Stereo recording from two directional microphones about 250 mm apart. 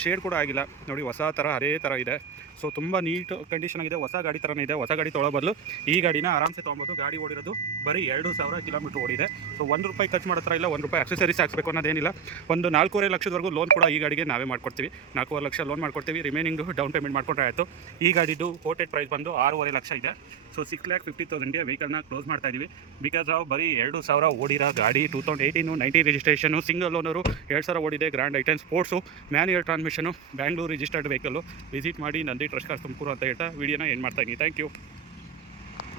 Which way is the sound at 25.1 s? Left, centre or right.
Right.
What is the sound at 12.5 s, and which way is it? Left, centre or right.
Speech, right.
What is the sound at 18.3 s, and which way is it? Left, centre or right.
Speech, right.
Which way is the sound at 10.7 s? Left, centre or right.
Centre.